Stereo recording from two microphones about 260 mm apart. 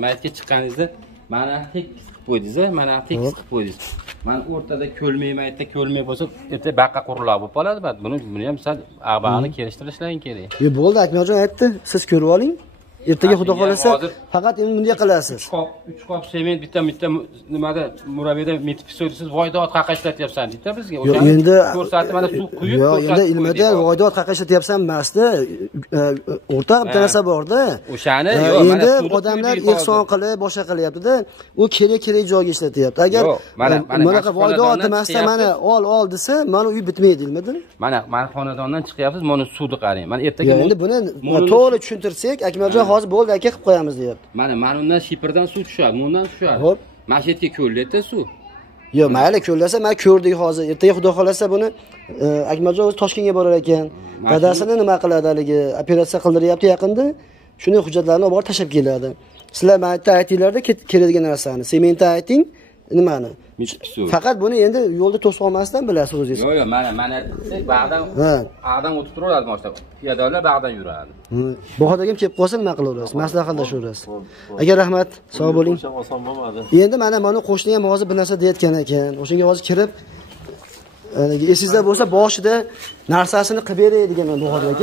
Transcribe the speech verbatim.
Maytga chiqqaningizda mana tekis qilib qo'ydingiz, mana tekis qilib qo'ydingiz. Mana o'rtada ko'lmay maytda ko'lmay bo'lsa, erta baqqa qurilib bo'lib qoladi. Buni buni ham sal ag'bag'ini kelishtirishlang kerak. Yo bo'ldi, Akmaljon aytdi, siz ko'rib oling. Ertaga xudo xolasa faqat endi bunday qilasiz. uch qop, uch qop sement bitta bitta nimada murabbiyda metib so'ysiz, voydot qaqa ishlatyapsan deydi bizga. O'sha endi ko'rsatib mana suv quyib, yo'q, endi ilmida voydot qaqa ishlatyapsan emasda, o'rta bitta narsa borda. O'shani yo'q, endi odamlar ehson qilib, boshqa qilyapti-da, u kerak-kerak joyga ishlatyapti. Agar mana voydot emasda mana ol ol desa, mana uy bitmaydi ilmida. Mana mana xonadondan chiqyapsiz, mana suvni qarang. Mana ertaga endi buni to'g'ri tushuntirsak, Akmaljon hozir bo'ldi aka qilib qo'yamiz deyapti. Mana mana undan shipirdan suv tushadi, bundan tushadi. Xo'p. Mana shu yerga ko'llaydi suv. Yo'q, mayli ko'llasa, men ko'rdik hozir. Ertaga xudo xolasa buni Akmaljon o'zi Toshkentga borar ekan. Dadasini nima qiladi haligi, operatsiya qildiryapti yaqinda. Shuni hujjatlarini olib borib tashab keladi. Sizlar maytda aytinglarda kerakdigan narsani, sementni ayting, nimani? Faqat buni endi yo'lda to'sib olmasdan bilasiz o'zingiz. Yo'q, yo'q, mana mana qilsak, ba'dan ba'dan o'tib turadi boshda. Piyodalar ba'dan yuradi. Bu xodagim kelib qolsa nima qilaverasiz? Maslahatlashaverasiz. Agar rahmat, sog' bo'ling. Oson bo'lmadi. Endi mana mana qo'shni ham hozir bir narsa deyotgan ekan. O'shanga hozir kirib, esingizda bo'lsa, boshida narsasini qilib beray degan bu xodaga.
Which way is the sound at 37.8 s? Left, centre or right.
Centre.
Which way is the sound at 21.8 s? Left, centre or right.
Centre.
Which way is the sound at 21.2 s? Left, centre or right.
Centre.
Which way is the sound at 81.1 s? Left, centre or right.
Centre.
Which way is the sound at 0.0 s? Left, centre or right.
Right.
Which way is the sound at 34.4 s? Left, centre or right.
Centre.